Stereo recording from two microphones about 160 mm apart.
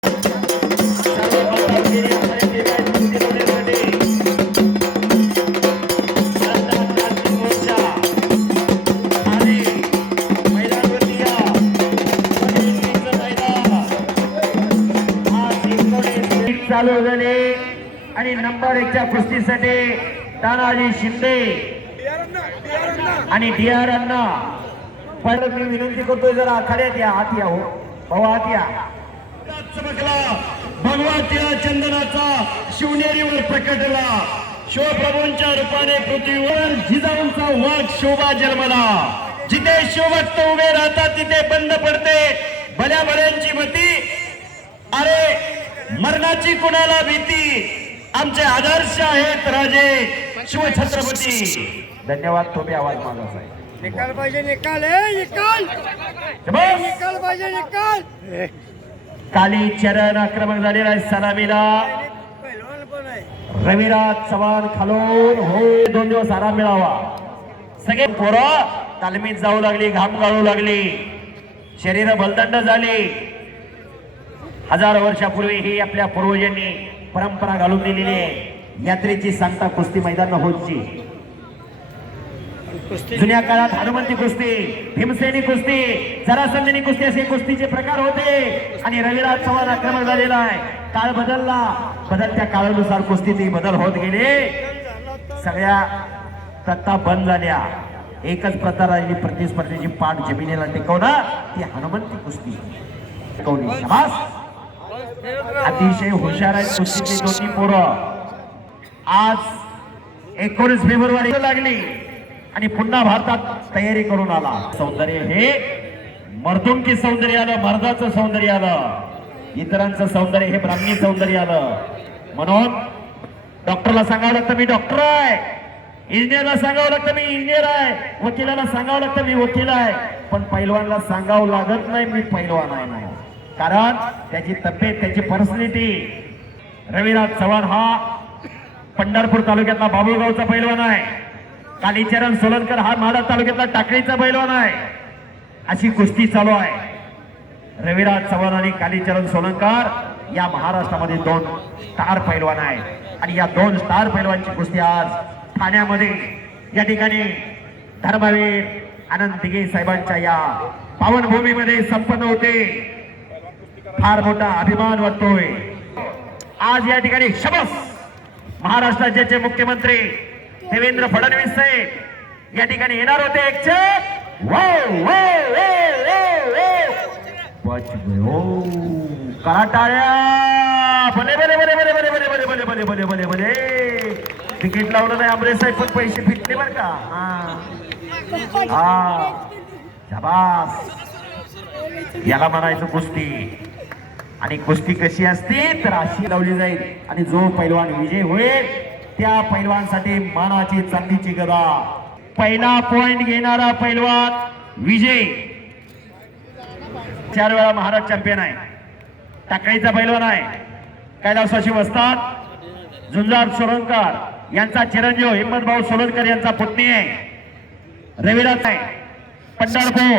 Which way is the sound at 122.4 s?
30° left (ahead or behind).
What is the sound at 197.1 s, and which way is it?
A man's voice, 20° right (ahead or behind).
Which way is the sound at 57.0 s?
25° left (ahead or behind).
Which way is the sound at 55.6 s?
70° left (ahead or behind).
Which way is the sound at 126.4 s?
Centre (ahead or behind).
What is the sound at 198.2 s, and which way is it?
A man's voice, 30° right (ahead or behind).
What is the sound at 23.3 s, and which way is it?
A man's voice, centre (ahead or behind).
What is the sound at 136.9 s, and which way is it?
A man's voice, 10° left (ahead or behind).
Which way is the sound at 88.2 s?
5° right (ahead or behind).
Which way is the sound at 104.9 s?
35° left (ahead or behind).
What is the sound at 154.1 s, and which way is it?
A man's voice, 20° left (ahead or behind).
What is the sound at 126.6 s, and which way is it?
A man's voice, 25° left (ahead or behind).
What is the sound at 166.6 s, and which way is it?
A man's voice, 20° left (ahead or behind).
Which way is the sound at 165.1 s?
15° left (ahead or behind).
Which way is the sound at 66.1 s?
10° right (ahead or behind).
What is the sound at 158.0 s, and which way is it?
A man's voice, 30° left (ahead or behind).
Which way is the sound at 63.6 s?
15° right (ahead or behind).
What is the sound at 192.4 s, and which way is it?
A man's voice, centre (ahead or behind).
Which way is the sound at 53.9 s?
20° left (ahead or behind).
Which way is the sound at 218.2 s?
20° left (ahead or behind).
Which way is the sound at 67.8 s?
5° right (ahead or behind).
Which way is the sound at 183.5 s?
70° left (ahead or behind).